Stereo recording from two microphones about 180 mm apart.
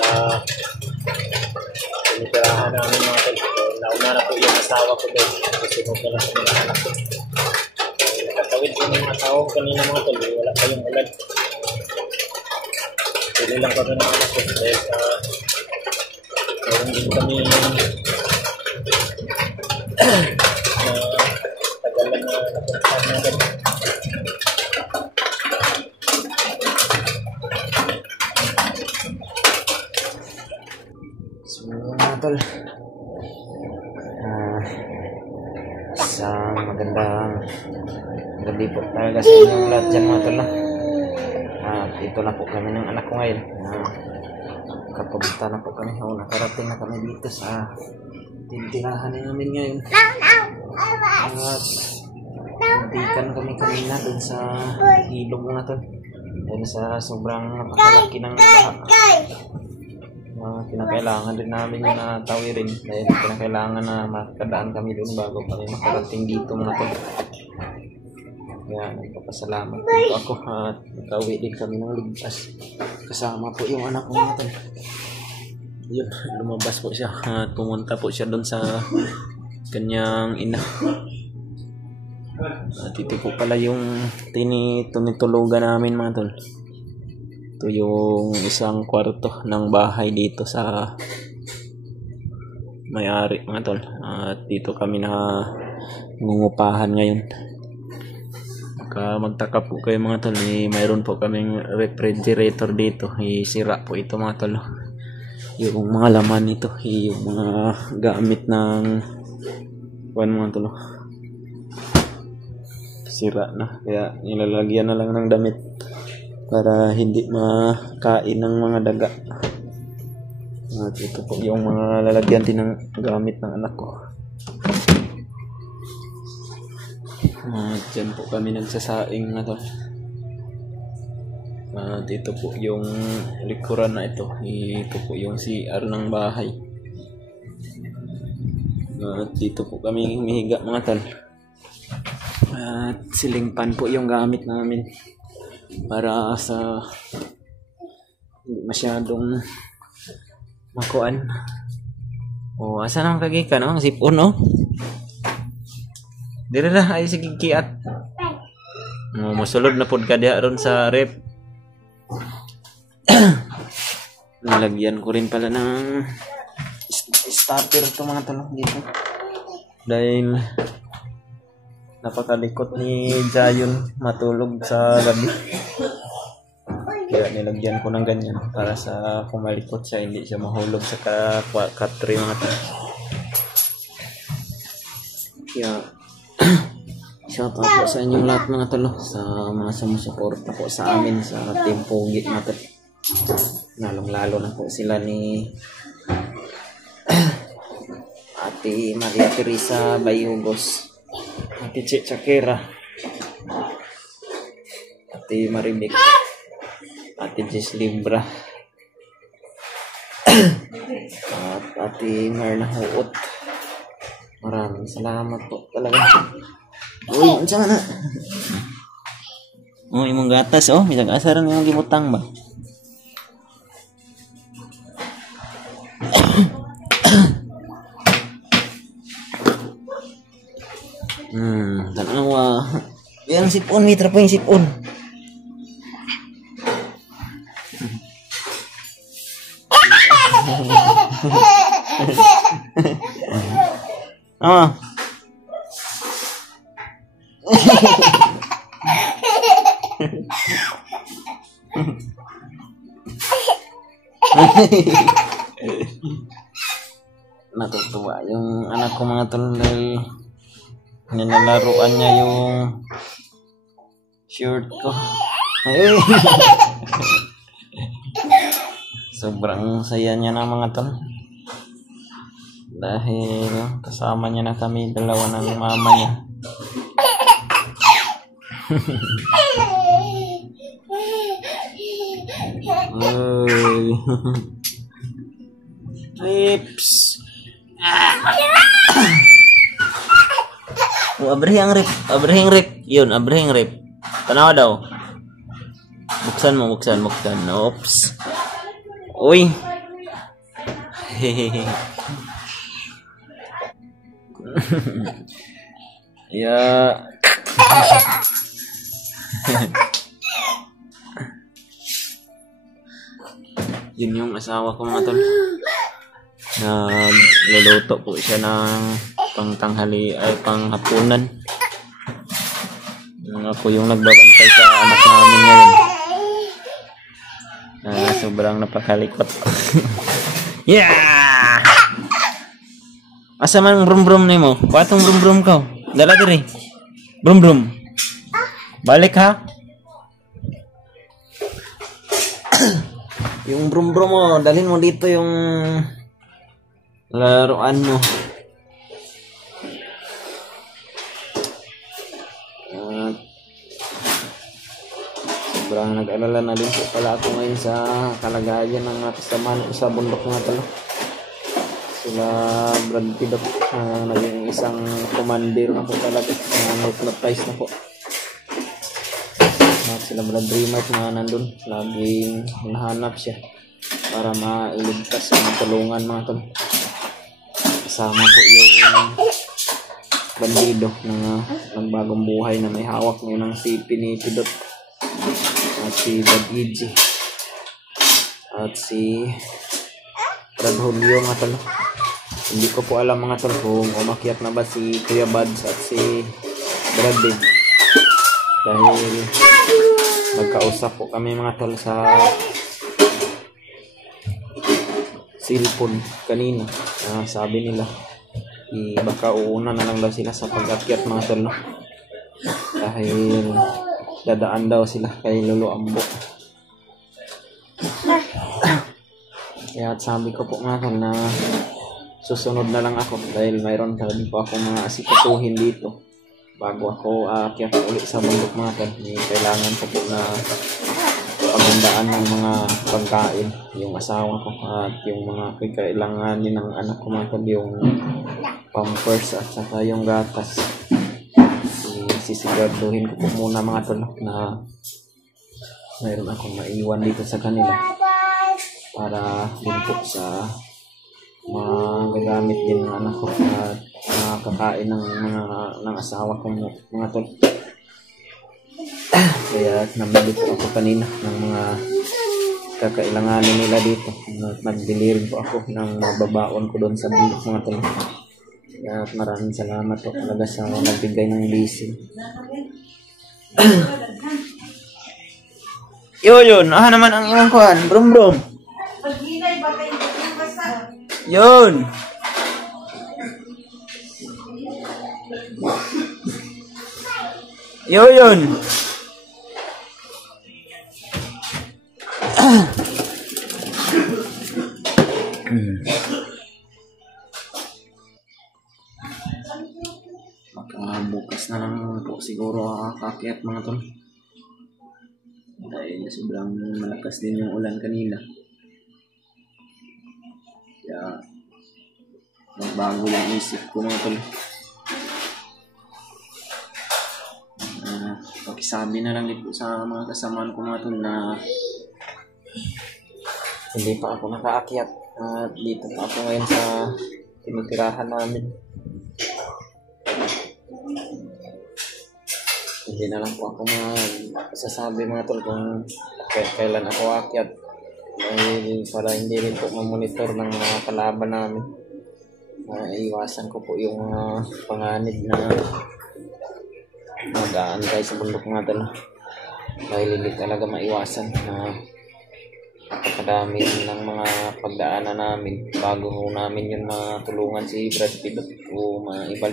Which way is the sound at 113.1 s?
10° right (ahead or behind).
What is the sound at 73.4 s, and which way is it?
Speech, centre (ahead or behind).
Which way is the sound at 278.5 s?
Centre (ahead or behind).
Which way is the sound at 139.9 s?
Centre (ahead or behind).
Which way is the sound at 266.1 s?
10° left (ahead or behind).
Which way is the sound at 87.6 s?
20° right (ahead or behind).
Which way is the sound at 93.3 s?
10° right (ahead or behind).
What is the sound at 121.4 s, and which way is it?
Speech, centre (ahead or behind).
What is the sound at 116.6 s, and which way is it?
Speech, 25° right (ahead or behind).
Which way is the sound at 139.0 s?
5° left (ahead or behind).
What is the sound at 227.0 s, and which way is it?
Cough, 25° right (ahead or behind).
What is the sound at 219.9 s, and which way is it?
Speech, 35° right (ahead or behind).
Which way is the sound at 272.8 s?
5° left (ahead or behind).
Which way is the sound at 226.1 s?
35° right (ahead or behind).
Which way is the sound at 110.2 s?
10° right (ahead or behind).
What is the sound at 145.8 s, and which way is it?
Speech, 20° right (ahead or behind).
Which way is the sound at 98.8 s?
5° left (ahead or behind).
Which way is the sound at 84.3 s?
20° right (ahead or behind).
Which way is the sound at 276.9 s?
5° left (ahead or behind).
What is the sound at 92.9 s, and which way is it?
Speech, 15° right (ahead or behind).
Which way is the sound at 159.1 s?
Centre (ahead or behind).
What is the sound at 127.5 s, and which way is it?
Speech, centre (ahead or behind).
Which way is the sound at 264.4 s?
5° right (ahead or behind).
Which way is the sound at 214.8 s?
Centre (ahead or behind).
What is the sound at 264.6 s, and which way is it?
A child's voice, 10° left (ahead or behind).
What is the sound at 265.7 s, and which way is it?
Speech, 5° right (ahead or behind).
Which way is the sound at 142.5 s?
10° right (ahead or behind).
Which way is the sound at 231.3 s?
15° right (ahead or behind).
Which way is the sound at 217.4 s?
20° right (ahead or behind).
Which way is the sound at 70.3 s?
25° right (ahead or behind).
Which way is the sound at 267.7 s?
5° right (ahead or behind).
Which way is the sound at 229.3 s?
15° right (ahead or behind).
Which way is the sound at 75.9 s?
15° right (ahead or behind).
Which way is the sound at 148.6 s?
25° right (ahead or behind).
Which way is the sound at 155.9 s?
Centre (ahead or behind).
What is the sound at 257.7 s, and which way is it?
Speech, 5° right (ahead or behind).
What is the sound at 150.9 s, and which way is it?
Speech, 10° right (ahead or behind).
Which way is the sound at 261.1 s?
5° right (ahead or behind).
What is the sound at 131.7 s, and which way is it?
Speech, centre (ahead or behind).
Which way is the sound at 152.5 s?
5° right (ahead or behind).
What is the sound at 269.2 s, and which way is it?
Speech, 5° right (ahead or behind).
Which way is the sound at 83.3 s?
10° right (ahead or behind).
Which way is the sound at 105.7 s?
20° right (ahead or behind).